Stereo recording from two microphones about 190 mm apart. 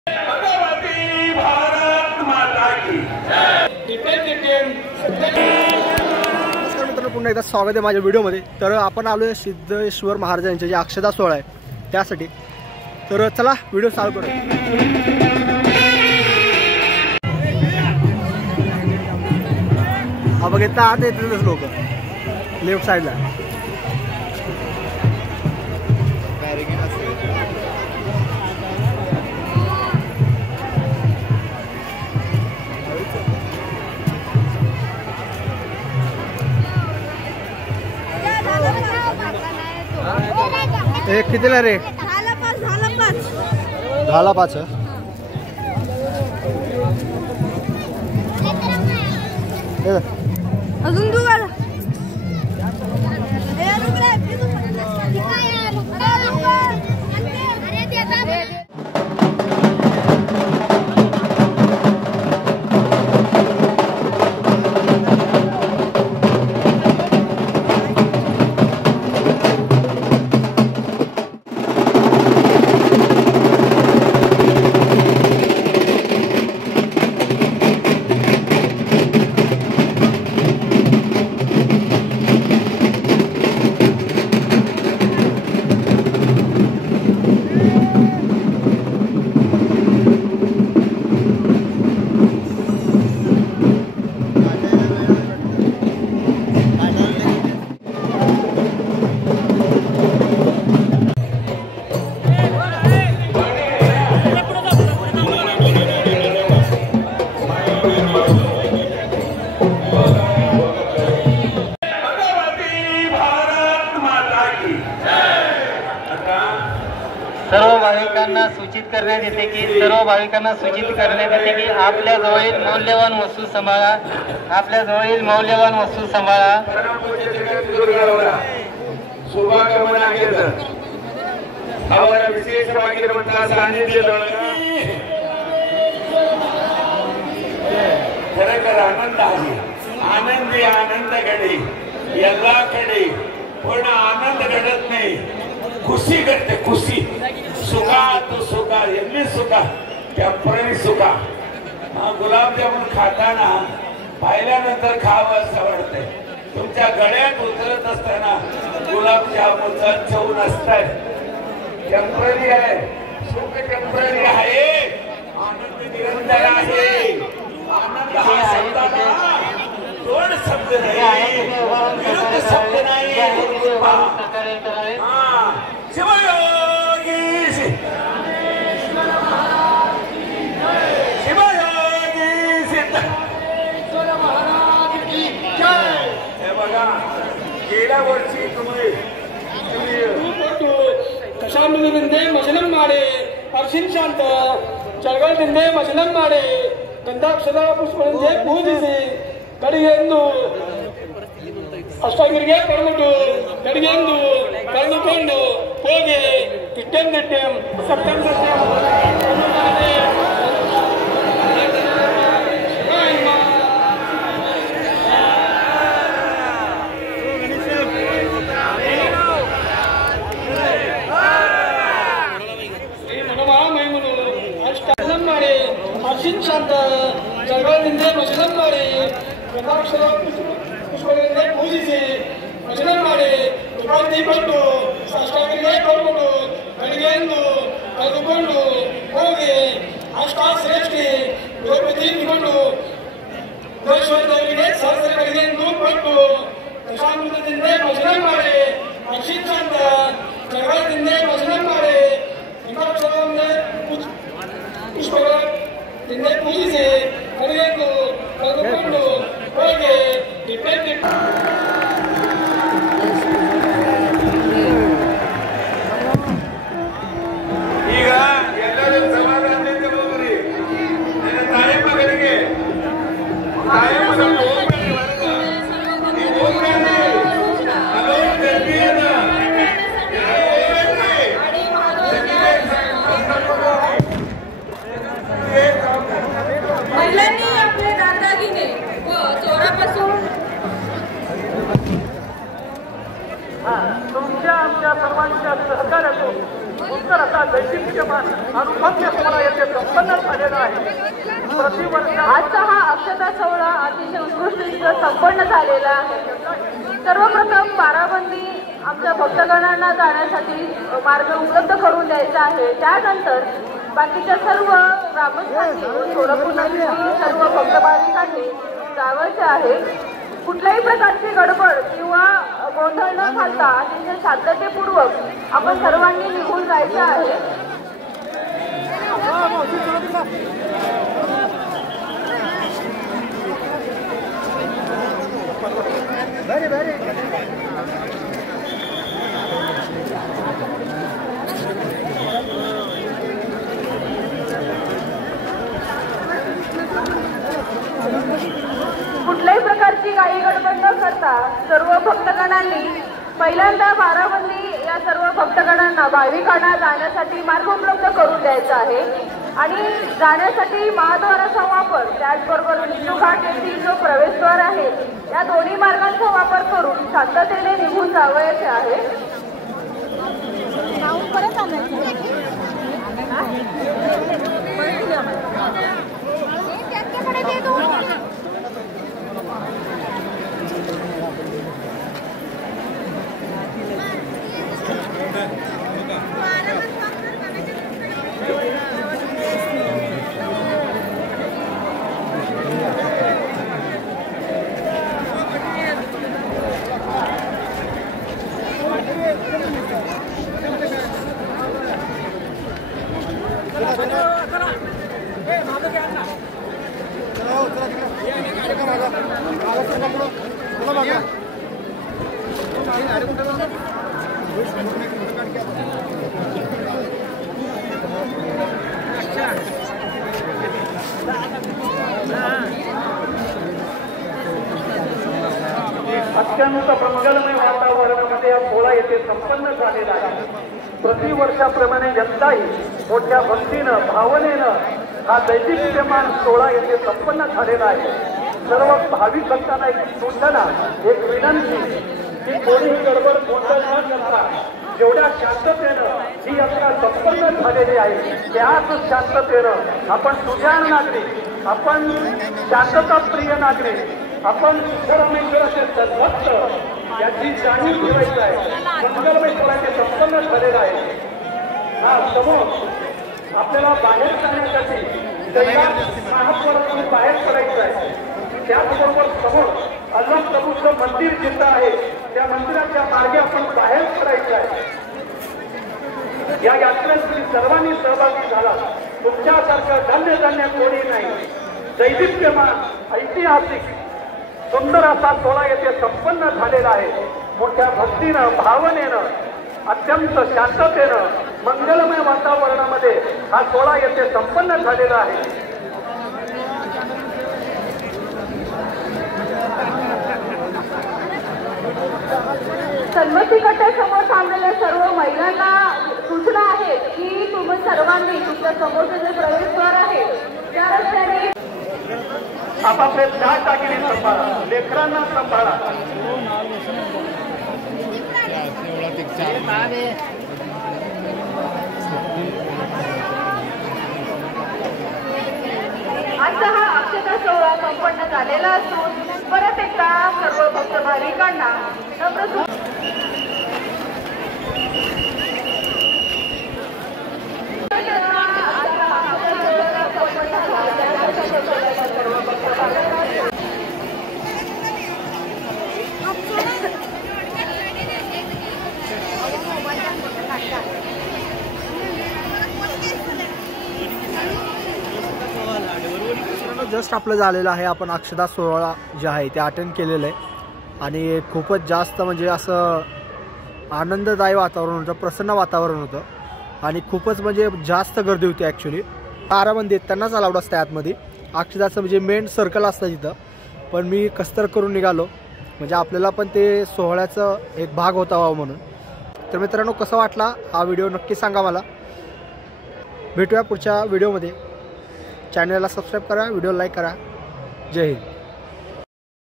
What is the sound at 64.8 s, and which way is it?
Music, 5° left (ahead or behind).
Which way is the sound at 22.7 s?
15° left (ahead or behind).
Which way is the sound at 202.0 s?
20° left (ahead or behind).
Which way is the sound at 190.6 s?
70° left (ahead or behind).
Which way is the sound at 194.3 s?
25° left (ahead or behind).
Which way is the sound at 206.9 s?
20° left (ahead or behind).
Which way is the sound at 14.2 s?
65° left (ahead or behind).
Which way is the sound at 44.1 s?
Centre (ahead or behind).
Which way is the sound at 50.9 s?
5° left (ahead or behind).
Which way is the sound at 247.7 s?
70° left (ahead or behind).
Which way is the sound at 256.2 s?
70° left (ahead or behind).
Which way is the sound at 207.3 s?
5° left (ahead or behind).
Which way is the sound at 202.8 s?
70° left (ahead or behind).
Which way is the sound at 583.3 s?
5° left (ahead or behind).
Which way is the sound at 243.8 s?
70° left (ahead or behind).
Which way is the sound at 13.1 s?
5° left (ahead or behind).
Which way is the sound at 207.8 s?
10° right (ahead or behind).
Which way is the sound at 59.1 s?
5° right (ahead or behind).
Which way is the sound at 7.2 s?
10° left (ahead or behind).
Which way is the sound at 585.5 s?
5° left (ahead or behind).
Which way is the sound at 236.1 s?
70° left (ahead or behind).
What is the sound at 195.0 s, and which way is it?
A man's voice, 10° right (ahead or behind).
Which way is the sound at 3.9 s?
70° left (ahead or behind).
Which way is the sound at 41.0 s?
Centre (ahead or behind).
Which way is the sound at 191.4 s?
65° left (ahead or behind).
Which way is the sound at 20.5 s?
10° left (ahead or behind).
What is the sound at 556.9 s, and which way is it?
Speech, 10° left (ahead or behind).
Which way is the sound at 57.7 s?
50° right (ahead or behind).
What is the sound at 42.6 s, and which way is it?
Music, 40° left (ahead or behind).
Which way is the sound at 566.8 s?
10° left (ahead or behind).